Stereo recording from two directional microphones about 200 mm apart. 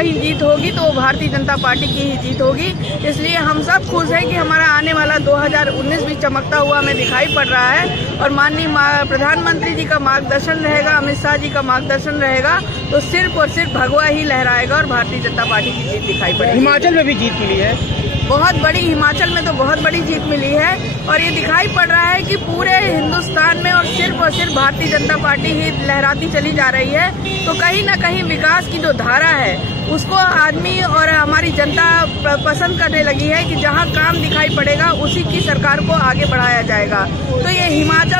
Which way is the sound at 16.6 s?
50° left (ahead or behind).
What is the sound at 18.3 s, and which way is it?
Speech, 15° left (ahead or behind).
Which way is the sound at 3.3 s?
10° left (ahead or behind).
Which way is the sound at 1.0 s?
5° left (ahead or behind).